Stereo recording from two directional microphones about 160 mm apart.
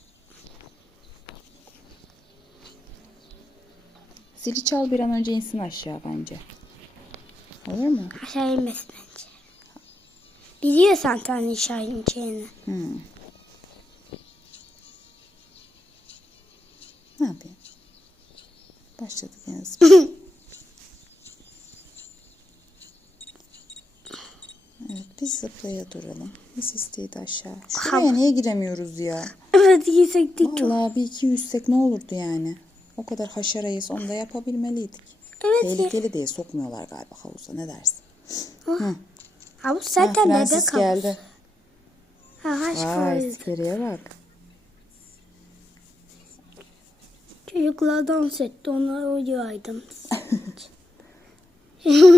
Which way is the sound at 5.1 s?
25° left (ahead or behind).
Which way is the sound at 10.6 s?
10° left (ahead or behind).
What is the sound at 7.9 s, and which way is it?
Speech, 10° left (ahead or behind).